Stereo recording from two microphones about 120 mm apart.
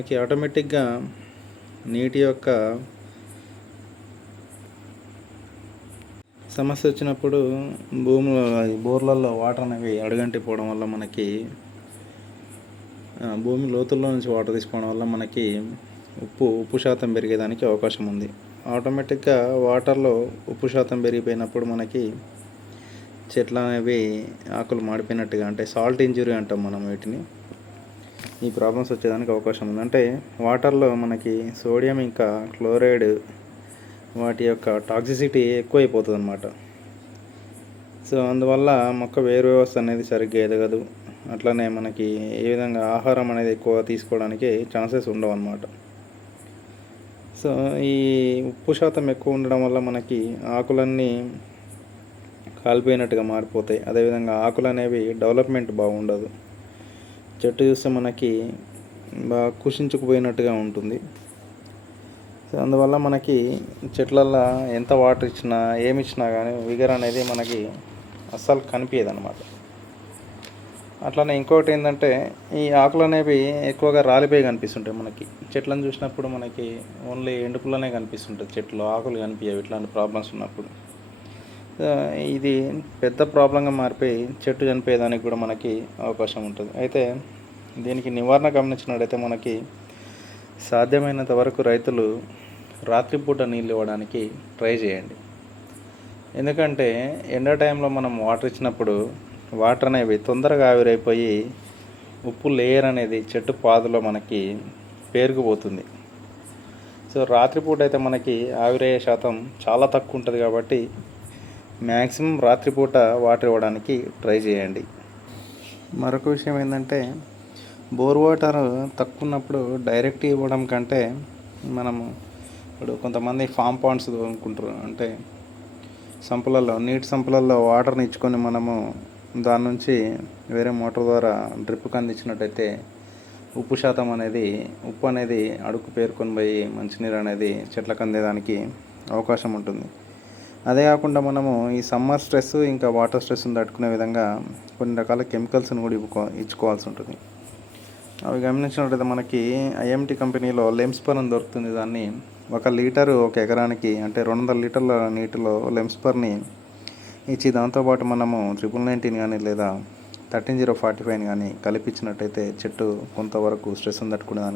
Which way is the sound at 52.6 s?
15° left (ahead or behind).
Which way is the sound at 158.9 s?
20° left (ahead or behind).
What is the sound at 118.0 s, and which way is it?
Speech, 10° left (ahead or behind).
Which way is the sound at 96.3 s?
Centre (ahead or behind).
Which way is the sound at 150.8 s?
15° right (ahead or behind).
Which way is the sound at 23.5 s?
5° left (ahead or behind).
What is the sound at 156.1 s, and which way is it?
Speech, 15° right (ahead or behind).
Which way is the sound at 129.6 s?
25° right (ahead or behind).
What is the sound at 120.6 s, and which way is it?
Speech, 35° right (ahead or behind).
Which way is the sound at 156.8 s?
15° right (ahead or behind).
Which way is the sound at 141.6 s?
20° right (ahead or behind).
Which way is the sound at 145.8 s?
15° left (ahead or behind).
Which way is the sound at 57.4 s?
15° left (ahead or behind).